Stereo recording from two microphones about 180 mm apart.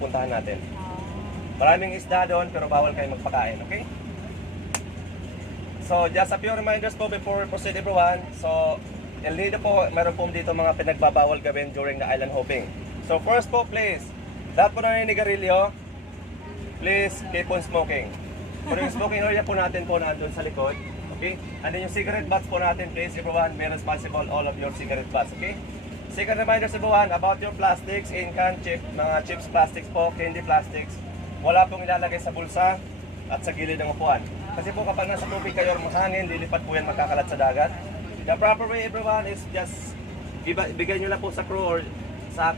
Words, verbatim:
puntahan natin. Maraming isda doon pero bawal kayo magpakain, okay? So just a few reminders po before we proceed everyone. So El Nido po, meron po dito mga pinagbabawal gawin during the island hopping. So first po please, lahat po na ninigarilyo, please keep on smoking. Pero yung smoking area po natin po nandun sa likod, okay? And then yung cigarette butts po natin, please everyone, be responsible all of your cigarette butts, okay? Second reminders everyone, about your plastics, in can, chip, mga chips plastics po, candy plastics, wala pong ilalagay sa bulsa at sa gilid ng upuan. Kasi po kapag nasa tubig kayo mahangin, lilipat po yan, magkakalat sa dagat. The proper way everyone is just bigay nyo lang po sa crew or sa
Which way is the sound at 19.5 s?
45° left (ahead or behind).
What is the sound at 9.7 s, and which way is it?
Speech, 50° left (ahead or behind).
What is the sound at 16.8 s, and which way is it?
Speech, 45° left (ahead or behind).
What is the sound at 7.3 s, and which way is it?
Speech, 35° left (ahead or behind).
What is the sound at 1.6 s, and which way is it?
Speech, 50° left (ahead or behind).